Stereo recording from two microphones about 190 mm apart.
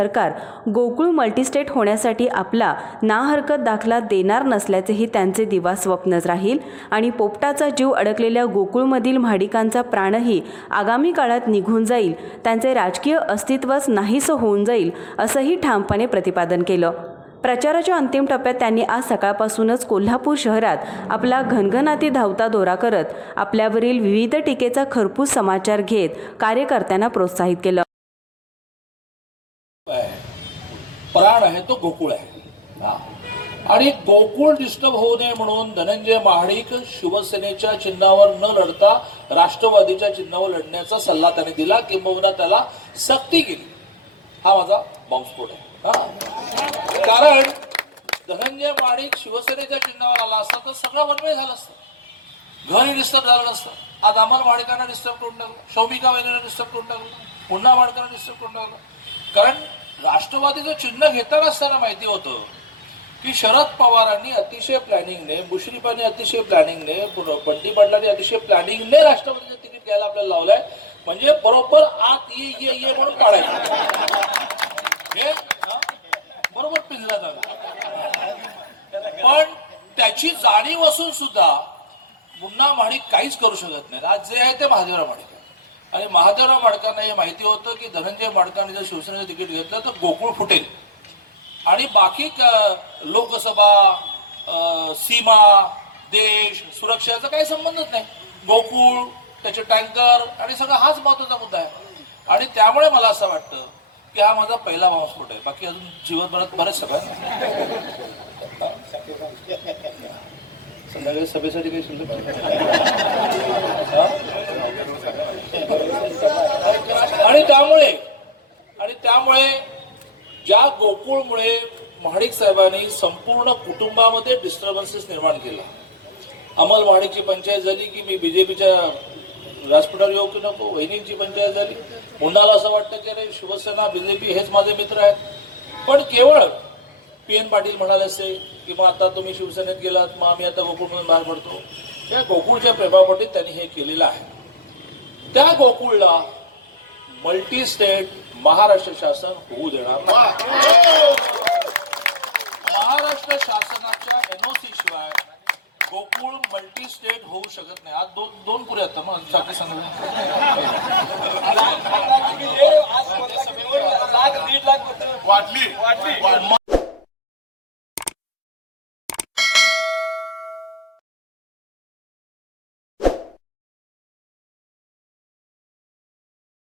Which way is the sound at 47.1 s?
50° right (ahead or behind).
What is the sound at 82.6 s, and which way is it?
A man's voice, 50° right (ahead or behind).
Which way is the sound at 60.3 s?
50° right (ahead or behind).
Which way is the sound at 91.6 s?
55° right (ahead or behind).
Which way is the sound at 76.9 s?
50° right (ahead or behind).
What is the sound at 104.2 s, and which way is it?
A man's voice, 55° right (ahead or behind).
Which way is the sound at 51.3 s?
50° right (ahead or behind).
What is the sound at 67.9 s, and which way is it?
A man's voice, 50° right (ahead or behind).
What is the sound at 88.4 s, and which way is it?
A man's voice, 55° right (ahead or behind).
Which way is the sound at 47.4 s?
30° right (ahead or behind).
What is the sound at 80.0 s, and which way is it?
A man's voice, 50° right (ahead or behind).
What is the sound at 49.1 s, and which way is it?
A man's voice, 50° right (ahead or behind).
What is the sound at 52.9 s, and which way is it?
A man's voice, 50° right (ahead or behind).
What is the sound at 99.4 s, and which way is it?
A woman's voice, 55° right (ahead or behind).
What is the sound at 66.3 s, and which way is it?
A man's voice, 50° right (ahead or behind).